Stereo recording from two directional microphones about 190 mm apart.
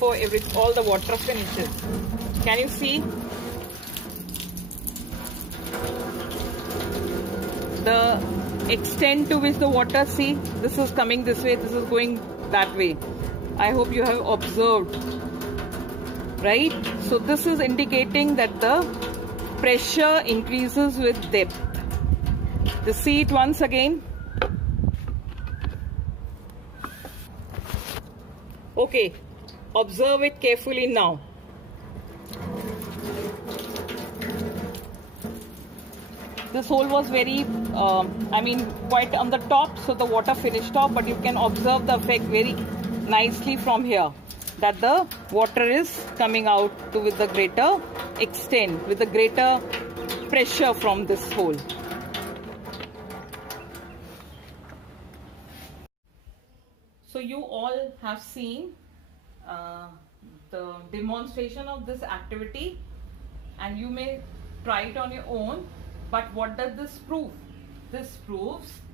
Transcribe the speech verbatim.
So every all the water finishes. Can you see? The extent to which the water, see, this is coming this way, this is going that way. I hope you have observed, right? So this is indicating that the pressure increases with depth. Just see it once again. Okay, observe it carefully now. This hole was very, uh, I mean, quite on the top, so the water finished off, but you can observe the effect very nicely from here, that the water is coming out to with the greater extent, with the greater pressure from this hole. So you all have seen uh, the demonstration of this activity, and you may try it on your own. But what does this prove? This proves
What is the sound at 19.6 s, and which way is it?
Speech, 30° right (ahead or behind).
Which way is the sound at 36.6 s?
30° right (ahead or behind).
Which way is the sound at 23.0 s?
35° right (ahead or behind).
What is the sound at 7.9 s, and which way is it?
Speech, 35° right (ahead or behind).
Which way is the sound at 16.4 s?
30° right (ahead or behind).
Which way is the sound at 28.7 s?
45° right (ahead or behind).